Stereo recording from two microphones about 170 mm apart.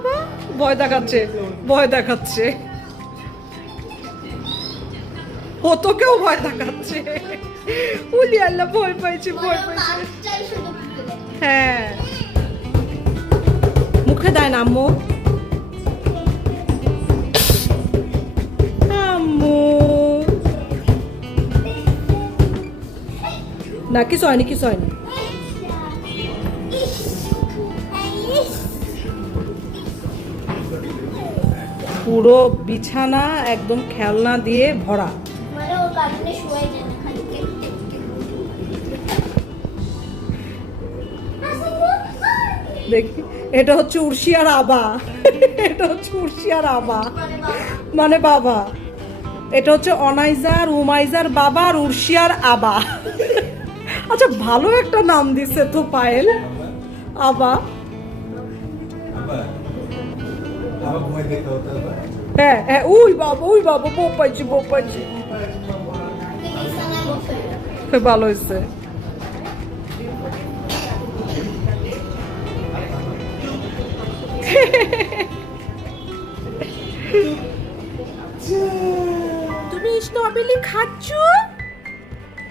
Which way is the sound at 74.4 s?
10° left (ahead or behind).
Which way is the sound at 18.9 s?
5° left (ahead or behind).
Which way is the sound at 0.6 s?
5° left (ahead or behind).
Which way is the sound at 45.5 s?
10° left (ahead or behind).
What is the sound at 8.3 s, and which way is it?
Speech, 10° left (ahead or behind).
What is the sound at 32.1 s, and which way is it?
Speech, 10° left (ahead or behind).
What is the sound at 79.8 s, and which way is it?
Speech, centre (ahead or behind).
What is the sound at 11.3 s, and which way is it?
Speech, 10° left (ahead or behind).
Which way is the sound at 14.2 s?
5° left (ahead or behind).